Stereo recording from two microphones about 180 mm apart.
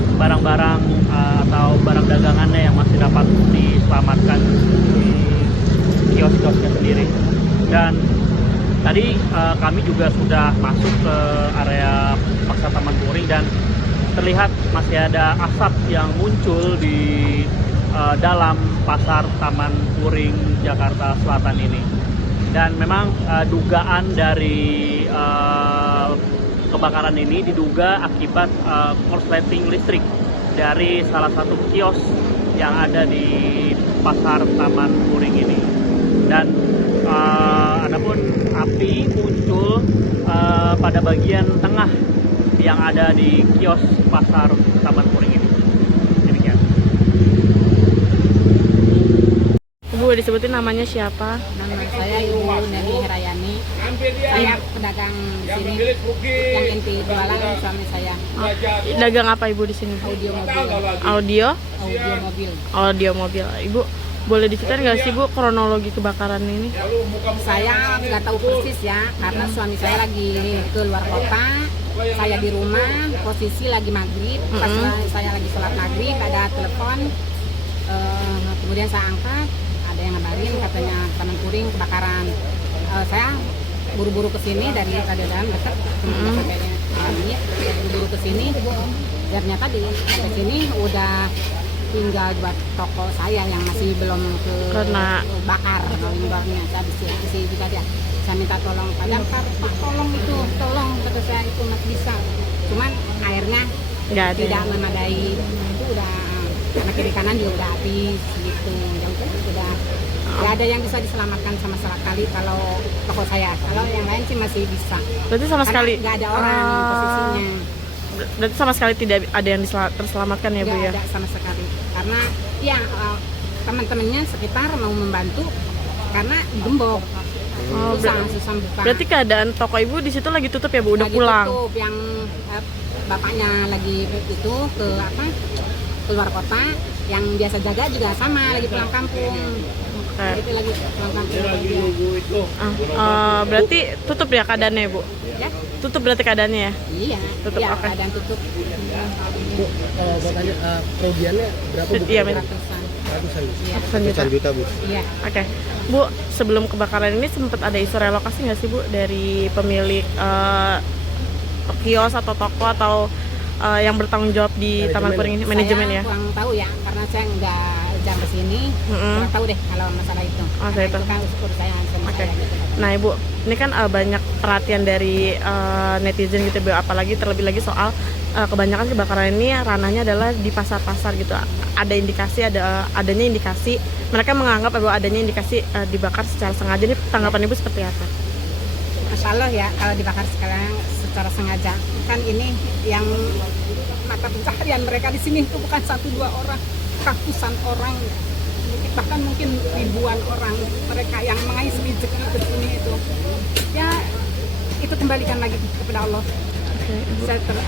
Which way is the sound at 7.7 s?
5° left (ahead or behind).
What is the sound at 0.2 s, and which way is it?
Speech, centre (ahead or behind).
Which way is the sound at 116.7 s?
Centre (ahead or behind).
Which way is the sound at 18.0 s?
5° left (ahead or behind).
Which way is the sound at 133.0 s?
25° left (ahead or behind).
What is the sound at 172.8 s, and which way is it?
Speech, 5° left (ahead or behind).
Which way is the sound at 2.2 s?
Centre (ahead or behind).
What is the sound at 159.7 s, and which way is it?
Speech, 5° left (ahead or behind).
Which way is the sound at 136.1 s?
25° left (ahead or behind).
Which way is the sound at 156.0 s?
5° left (ahead or behind).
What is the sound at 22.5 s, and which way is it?
Speech, centre (ahead or behind).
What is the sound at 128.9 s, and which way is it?
Speech, 5° left (ahead or behind).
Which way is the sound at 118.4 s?
5° left (ahead or behind).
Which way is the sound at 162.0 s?
Centre (ahead or behind).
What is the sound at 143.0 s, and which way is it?
Speech, 5° left (ahead or behind).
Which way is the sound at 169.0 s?
5° left (ahead or behind).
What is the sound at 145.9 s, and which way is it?
Speech, 5° right (ahead or behind).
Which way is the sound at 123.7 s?
25° left (ahead or behind).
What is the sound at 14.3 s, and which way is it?
Speech, centre (ahead or behind).